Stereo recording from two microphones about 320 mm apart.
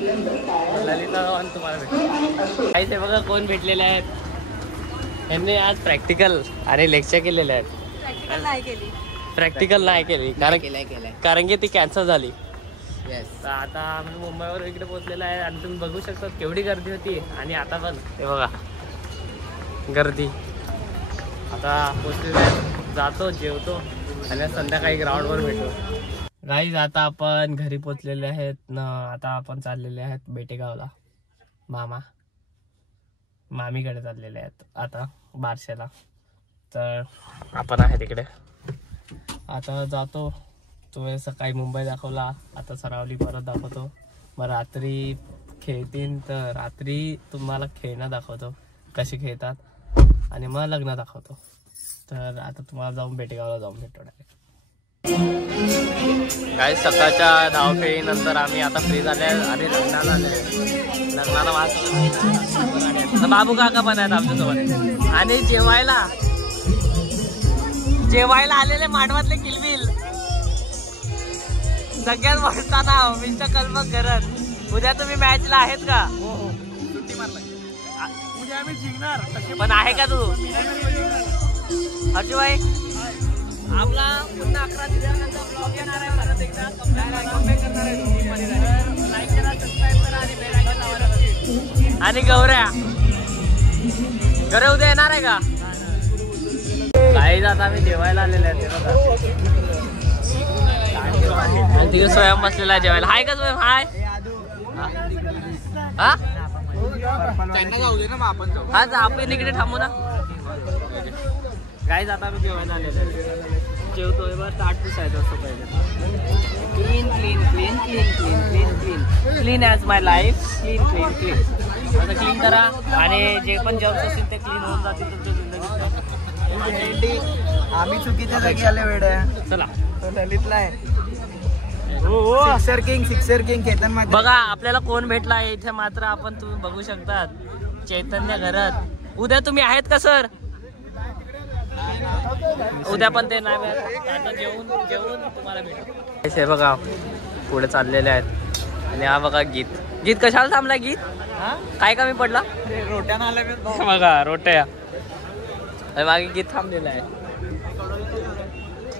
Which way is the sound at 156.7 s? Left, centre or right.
Centre.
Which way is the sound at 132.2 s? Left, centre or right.
Centre.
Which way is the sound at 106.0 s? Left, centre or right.
Centre.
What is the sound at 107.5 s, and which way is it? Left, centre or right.
A man's voice, centre.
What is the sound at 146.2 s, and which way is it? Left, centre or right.
A man's voice, centre.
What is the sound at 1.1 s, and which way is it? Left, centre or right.
Speech, centre.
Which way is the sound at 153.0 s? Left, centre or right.
Centre.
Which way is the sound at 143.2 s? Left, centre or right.
Centre.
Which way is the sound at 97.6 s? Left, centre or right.
Right.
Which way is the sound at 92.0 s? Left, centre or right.
Centre.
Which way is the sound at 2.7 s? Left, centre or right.
Centre.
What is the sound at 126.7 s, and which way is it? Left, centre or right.
Speech, centre.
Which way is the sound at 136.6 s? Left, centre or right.
Centre.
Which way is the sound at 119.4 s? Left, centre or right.
Centre.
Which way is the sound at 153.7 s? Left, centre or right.
Centre.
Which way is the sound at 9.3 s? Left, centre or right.
Right.